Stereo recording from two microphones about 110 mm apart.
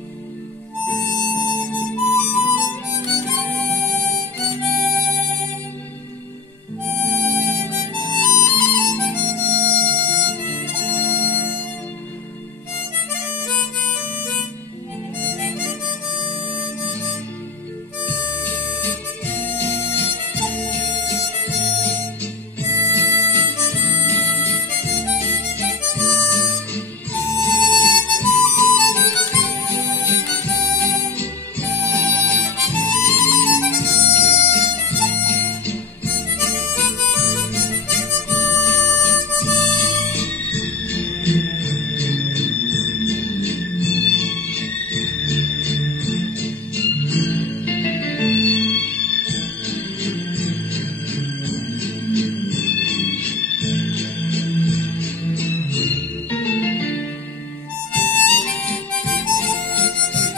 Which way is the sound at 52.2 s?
15° left (ahead or behind).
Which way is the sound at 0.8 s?
15° left (ahead or behind).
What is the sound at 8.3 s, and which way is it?
Music, 30° left (ahead or behind).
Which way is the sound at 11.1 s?
20° left (ahead or behind).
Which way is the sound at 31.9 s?
15° left (ahead or behind).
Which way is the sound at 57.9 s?
15° left (ahead or behind).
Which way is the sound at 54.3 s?
15° left (ahead or behind).